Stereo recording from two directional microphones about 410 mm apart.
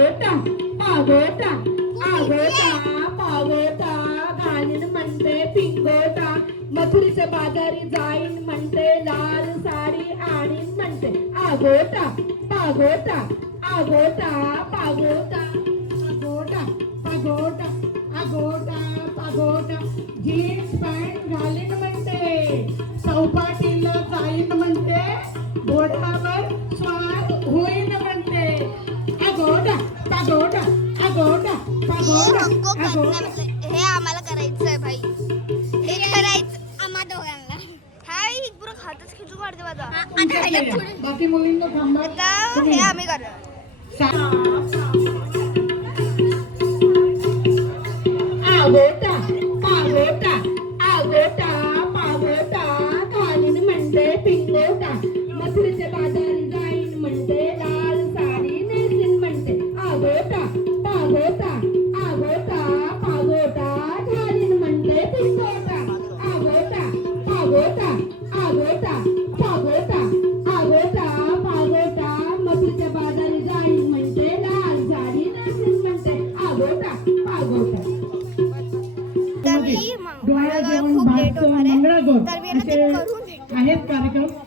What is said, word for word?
పాగోట ఆగోట पागोटा घालीन म्हणते पिंगोटा मथुरीच्या बाजारी जाईन म्हणते लाल साडी आणीन म्हणते आगोटा पागोटा आगोटा पागोटा आगोटा पागोटा आगोटा पागोटा जीन्स पॅन्ट घालीन म्हणते चौपाटीला जाईन म्हणते घोड्यावर स्वार होईन म्हणते आगोटा पागोटा आगोटा पागोटा आगोटा हे आम्हाला करायचंय भाई हे करायचं आम्हा दोघांना हाय एक पुरा खातच खिचू काढते माझा बाकी मुलींना थांबा आता हे आम्ही करणार आगोटा पागोटा आगोटा पागोटा घालीन म्हणते पिंगोटा मथुरेच्या बाजारी जाईन म्हणते लाल साडी नेसीन म्हणते आगोटा पागोटा आगोटा पागोटा घालीन म्हणते पिंगोटा आगोटा पागोटा आगोटा पागोटा आगोटा पागोटा मथुरेच्या बाजारी जाईन म्हणते लाल साडी नेसीन म्हणते आगोटा पागोटा तर मी मंगळवार जेवण भात मंगळागौर असे आहेत कार्यक्रम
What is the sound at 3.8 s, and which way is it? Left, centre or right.
Music, left.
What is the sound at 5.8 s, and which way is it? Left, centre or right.
Music, left.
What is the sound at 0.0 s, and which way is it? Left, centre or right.
Music, left.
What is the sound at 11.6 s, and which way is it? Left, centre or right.
A woman's voice, left.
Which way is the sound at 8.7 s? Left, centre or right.
Centre.